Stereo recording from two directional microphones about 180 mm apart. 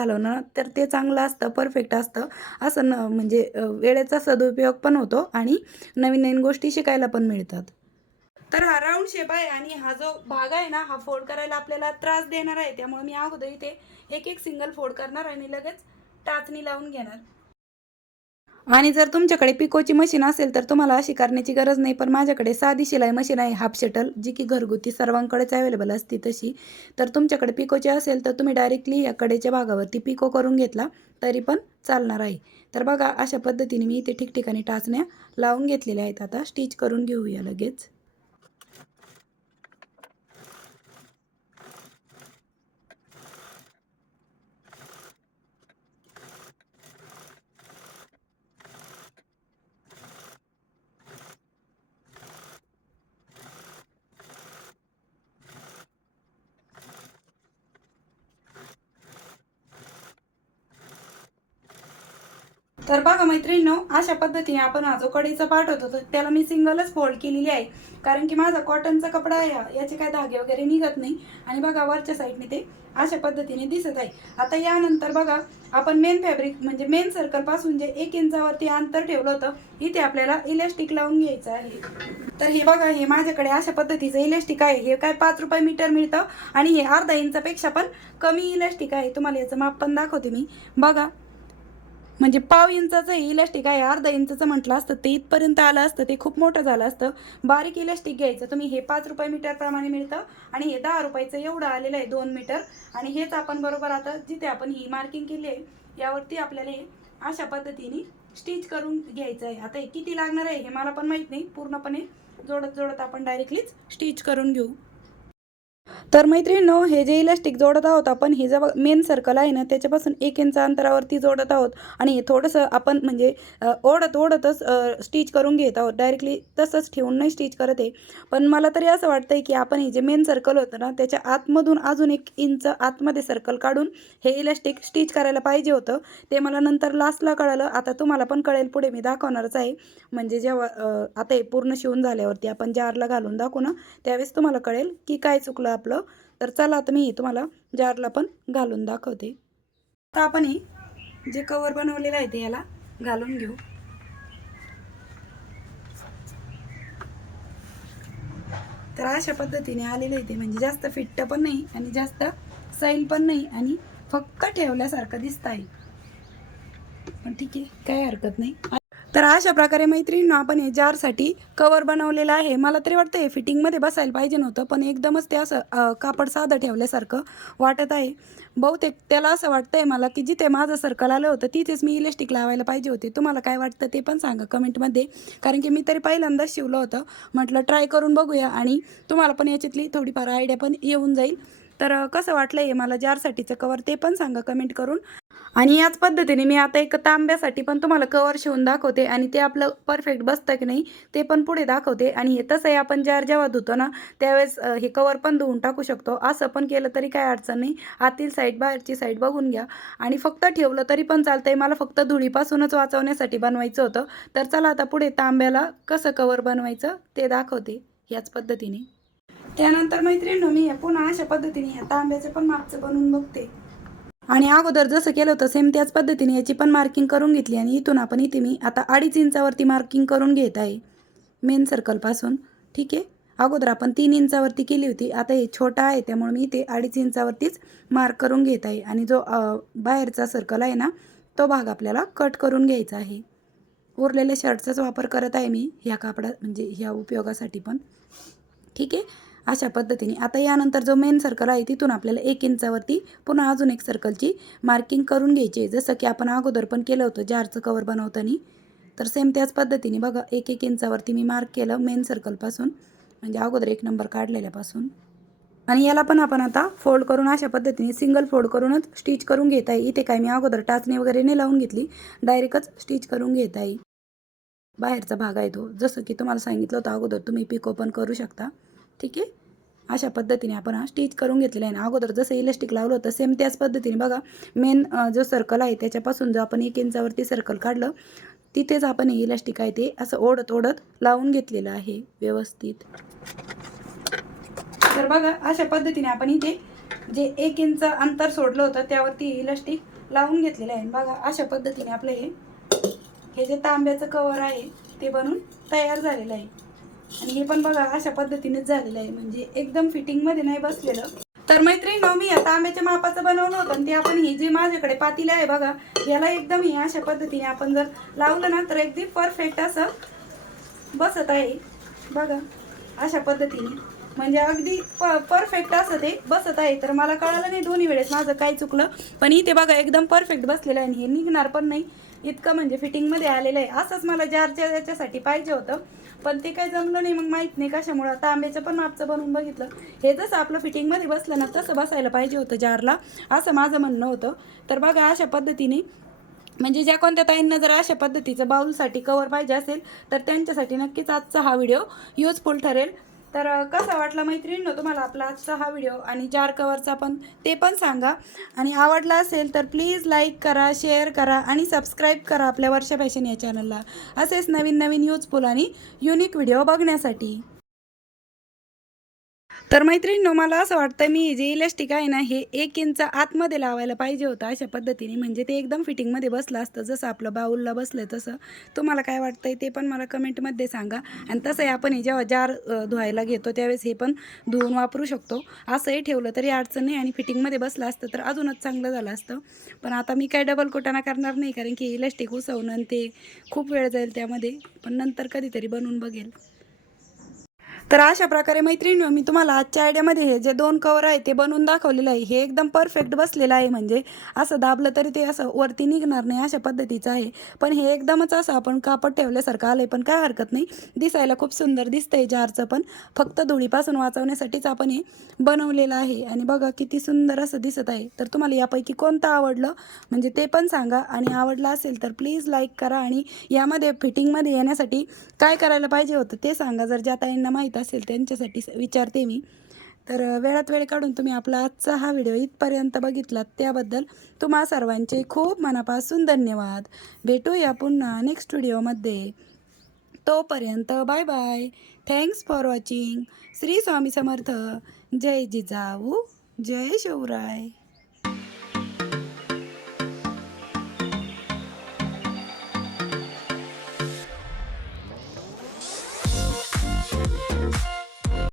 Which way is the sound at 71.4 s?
20° right (ahead or behind).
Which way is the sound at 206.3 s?
15° right (ahead or behind).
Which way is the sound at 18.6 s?
25° right (ahead or behind).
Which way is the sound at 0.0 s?
10° right (ahead or behind).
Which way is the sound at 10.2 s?
25° left (ahead or behind).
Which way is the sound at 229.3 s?
20° right (ahead or behind).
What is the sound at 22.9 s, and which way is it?
Speech, 20° right (ahead or behind).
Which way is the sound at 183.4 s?
15° right (ahead or behind).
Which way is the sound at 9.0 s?
55° left (ahead or behind).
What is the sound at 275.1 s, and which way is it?
Speech, 20° right (ahead or behind).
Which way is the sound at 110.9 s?
10° right (ahead or behind).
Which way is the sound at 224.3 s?
25° right (ahead or behind).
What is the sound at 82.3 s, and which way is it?
A woman's voice, 20° right (ahead or behind).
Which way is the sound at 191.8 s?
10° right (ahead or behind).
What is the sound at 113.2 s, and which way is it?
A woman's voice, 20° right (ahead or behind).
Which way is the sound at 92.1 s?
30° right (ahead or behind).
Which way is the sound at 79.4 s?
15° right (ahead or behind).